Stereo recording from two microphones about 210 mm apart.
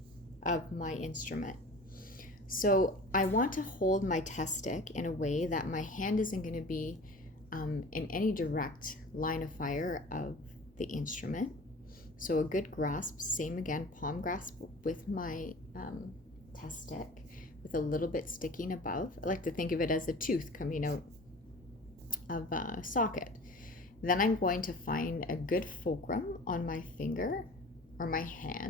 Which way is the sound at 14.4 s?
40° left (ahead or behind).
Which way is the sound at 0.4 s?
35° left (ahead or behind).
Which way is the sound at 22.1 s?
40° left (ahead or behind).